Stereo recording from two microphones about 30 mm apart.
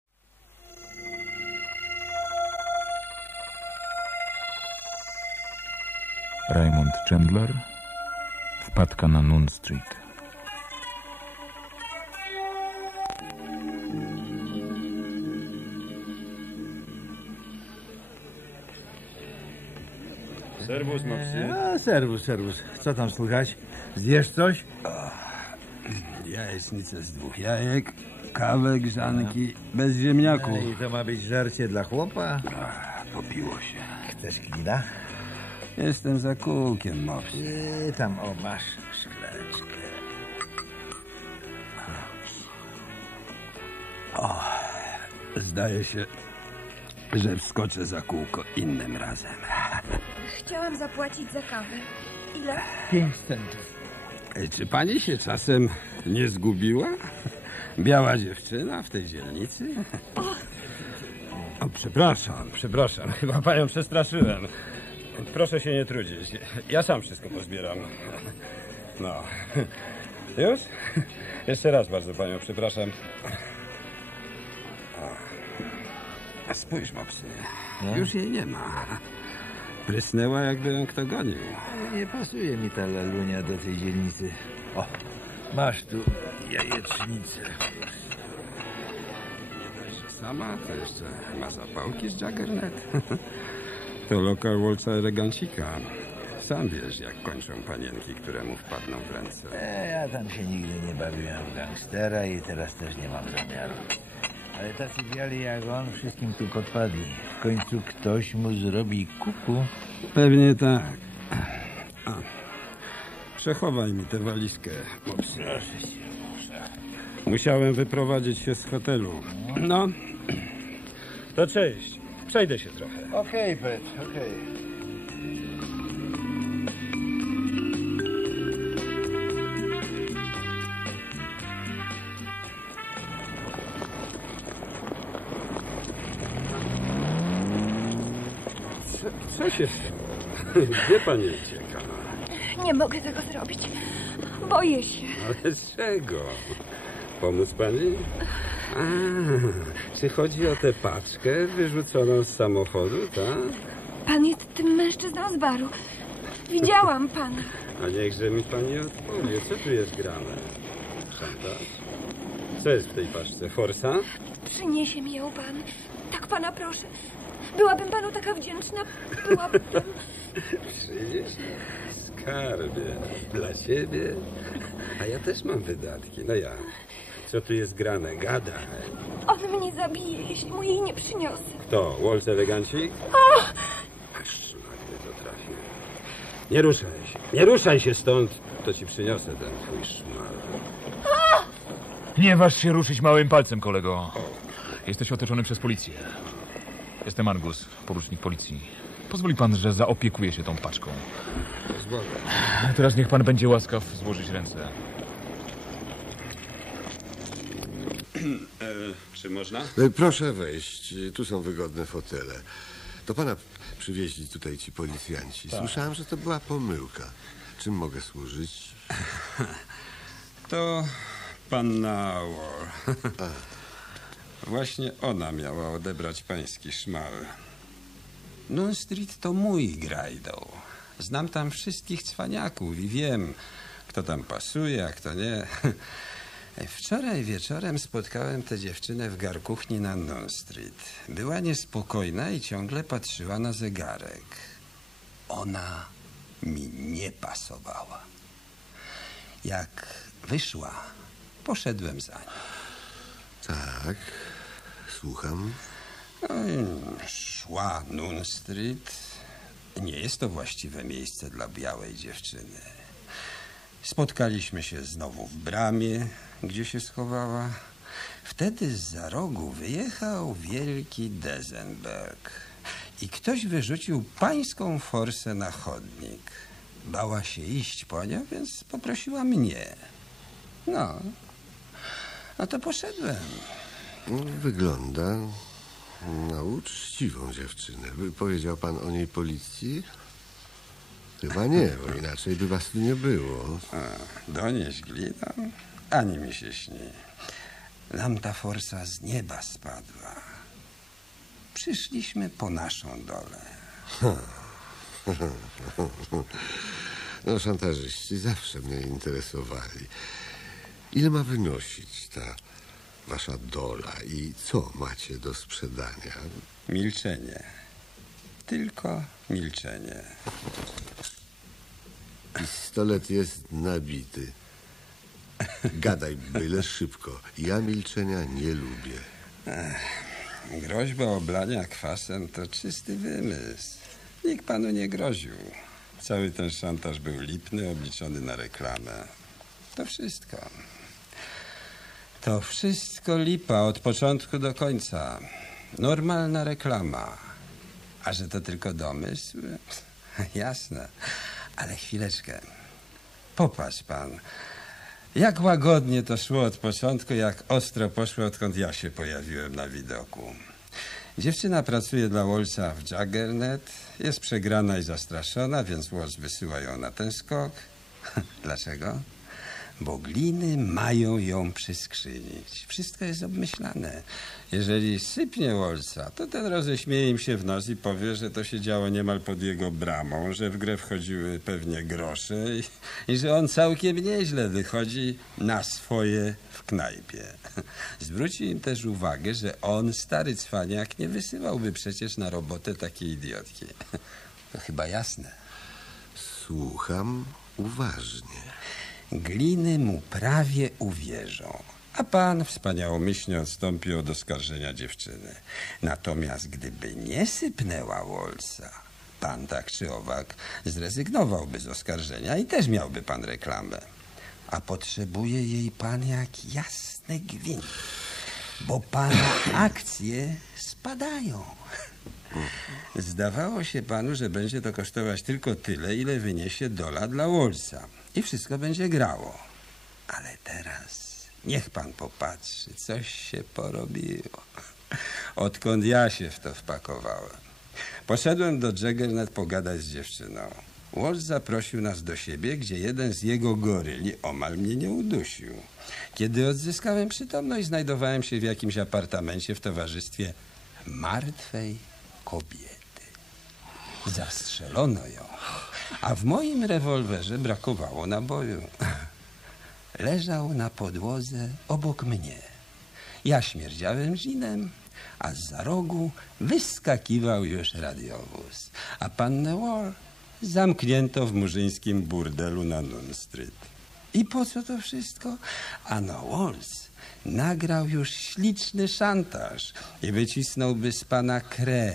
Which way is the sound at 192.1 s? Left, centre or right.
Left.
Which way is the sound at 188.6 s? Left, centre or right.
Left.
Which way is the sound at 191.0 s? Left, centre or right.
Left.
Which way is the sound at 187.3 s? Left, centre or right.
Left.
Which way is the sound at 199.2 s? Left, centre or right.
Left.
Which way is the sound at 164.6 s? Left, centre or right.
Left.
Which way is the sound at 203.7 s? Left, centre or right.
Left.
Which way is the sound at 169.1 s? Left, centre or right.
Left.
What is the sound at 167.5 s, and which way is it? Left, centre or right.
A woman's voice, left.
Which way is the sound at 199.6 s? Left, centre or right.
Left.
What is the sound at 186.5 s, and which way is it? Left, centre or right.
Speech, left.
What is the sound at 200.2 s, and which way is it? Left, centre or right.
Speech, left.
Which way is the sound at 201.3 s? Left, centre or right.
Left.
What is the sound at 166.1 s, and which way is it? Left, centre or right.
Speech, left.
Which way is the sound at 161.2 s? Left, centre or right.
Left.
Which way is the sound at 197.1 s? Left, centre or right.
Left.